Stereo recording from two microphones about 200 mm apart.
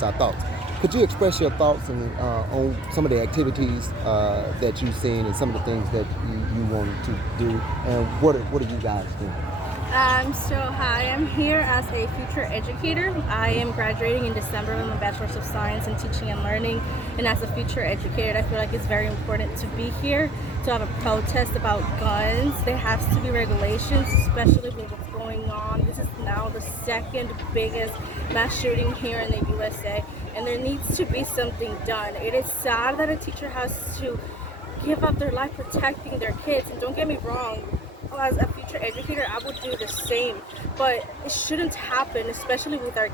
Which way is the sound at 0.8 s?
25° right (ahead or behind).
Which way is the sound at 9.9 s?
10° left (ahead or behind).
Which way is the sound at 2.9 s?
25° right (ahead or behind).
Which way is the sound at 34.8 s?
10° left (ahead or behind).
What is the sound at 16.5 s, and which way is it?
Speech, 10° left (ahead or behind).